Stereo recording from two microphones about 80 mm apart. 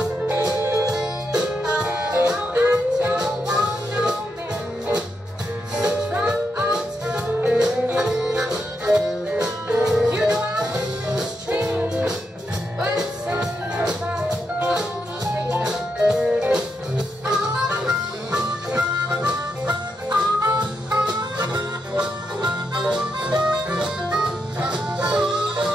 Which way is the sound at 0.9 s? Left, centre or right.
Centre.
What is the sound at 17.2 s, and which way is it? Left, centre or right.
Harmonica, centre.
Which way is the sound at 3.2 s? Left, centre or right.
Centre.